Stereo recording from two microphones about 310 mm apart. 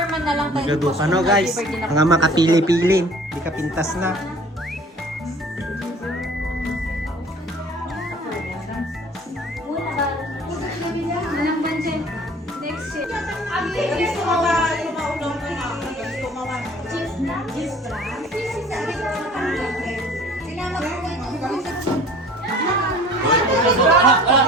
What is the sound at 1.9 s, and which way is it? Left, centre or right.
Speech, centre.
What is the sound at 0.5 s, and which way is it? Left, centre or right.
Speech, centre.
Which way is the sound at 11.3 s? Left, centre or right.
Right.